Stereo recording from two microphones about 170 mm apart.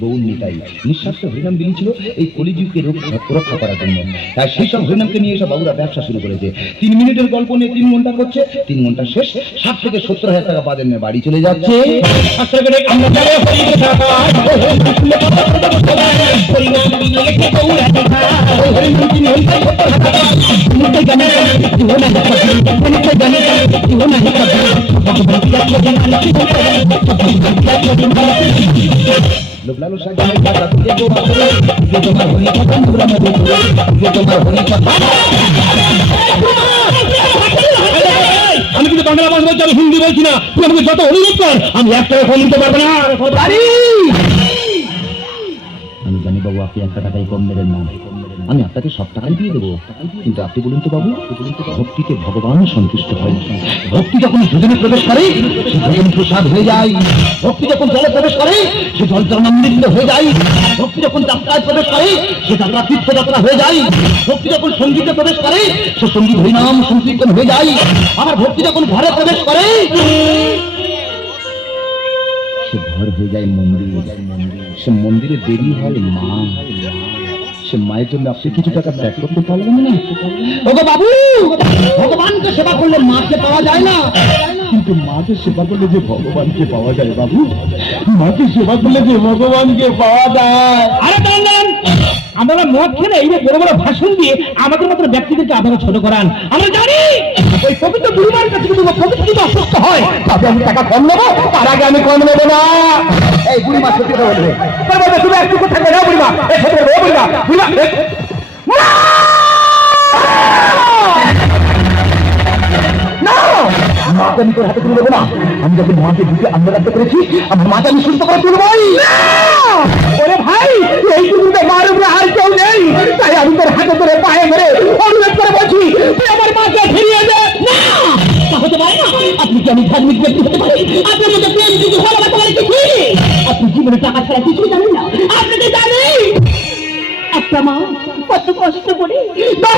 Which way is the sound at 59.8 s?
10° left (ahead or behind).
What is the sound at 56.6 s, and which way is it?
A man's voice, 25° left (ahead or behind).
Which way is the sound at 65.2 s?
30° left (ahead or behind).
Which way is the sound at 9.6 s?
35° left (ahead or behind).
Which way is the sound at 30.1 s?
35° left (ahead or behind).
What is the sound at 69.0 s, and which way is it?
A man's voice, 35° left (ahead or behind).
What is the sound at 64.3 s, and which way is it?
Music, 15° left (ahead or behind).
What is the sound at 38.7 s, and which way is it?
Music, 35° left (ahead or behind).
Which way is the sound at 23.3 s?
35° left (ahead or behind).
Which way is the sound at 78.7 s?
25° left (ahead or behind).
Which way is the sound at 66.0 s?
5° left (ahead or behind).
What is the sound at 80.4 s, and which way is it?
A man's voice, 40° left (ahead or behind).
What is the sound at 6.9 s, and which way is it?
Music, 35° left (ahead or behind).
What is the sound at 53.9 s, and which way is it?
Speech, centre (ahead or behind).